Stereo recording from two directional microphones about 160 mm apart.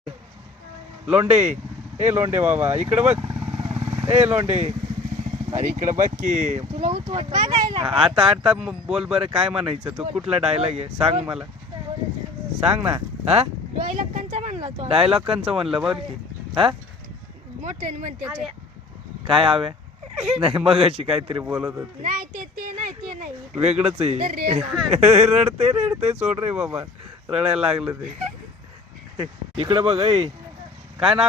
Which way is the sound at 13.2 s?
40° right (ahead or behind).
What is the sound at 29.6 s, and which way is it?
A man's voice, 30° right (ahead or behind).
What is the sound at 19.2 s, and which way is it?
A man's voice, 35° right (ahead or behind).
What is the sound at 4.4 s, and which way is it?
Speech, 45° right (ahead or behind).